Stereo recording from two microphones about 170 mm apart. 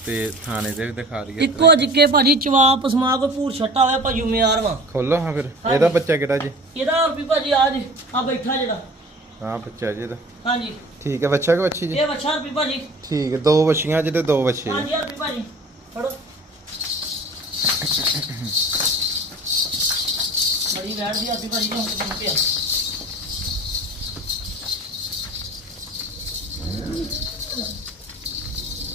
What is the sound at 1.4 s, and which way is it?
Speech, 90° right.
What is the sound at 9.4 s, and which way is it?
Speech, 15° right (ahead or behind).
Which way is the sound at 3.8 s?
45° right (ahead or behind).